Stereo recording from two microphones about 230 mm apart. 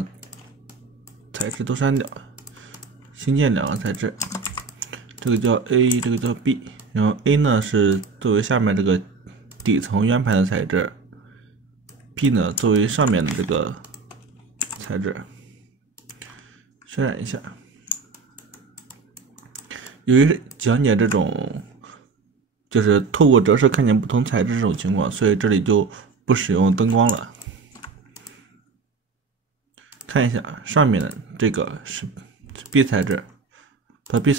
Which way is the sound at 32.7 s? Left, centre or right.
Right.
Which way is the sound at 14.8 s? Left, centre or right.
Right.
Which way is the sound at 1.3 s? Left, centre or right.
Right.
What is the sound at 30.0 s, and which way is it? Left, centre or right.
Speech, right.